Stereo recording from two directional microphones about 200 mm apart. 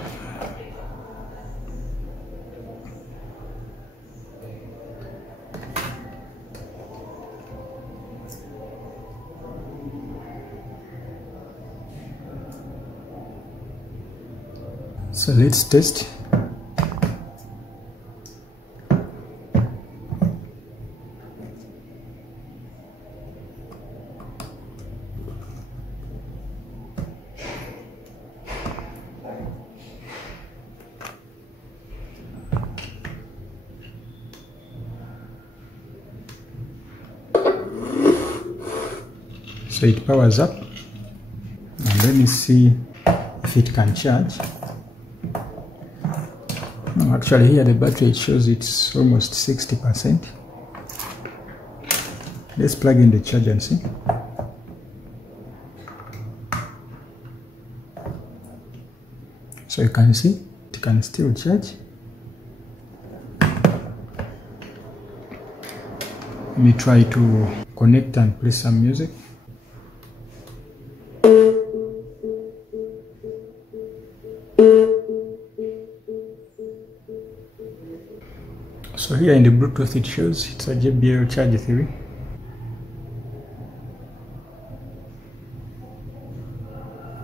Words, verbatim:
So let's test. So it powers up, and let me see if it can charge. No, actually here the battery, it shows it's almost sixty percent. Let's plug in the charger and see. So you can see it can still charge. Let me try to connect and play some music. So here in the Bluetooth it shows it's a J B L Charge three.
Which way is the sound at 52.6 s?
15° left (ahead or behind).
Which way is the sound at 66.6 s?
Centre (ahead or behind).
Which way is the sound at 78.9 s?
5° right (ahead or behind).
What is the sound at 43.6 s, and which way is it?
Speech, 20° left (ahead or behind).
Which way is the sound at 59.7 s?
15° left (ahead or behind).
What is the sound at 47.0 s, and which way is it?
Speech, 10° left (ahead or behind).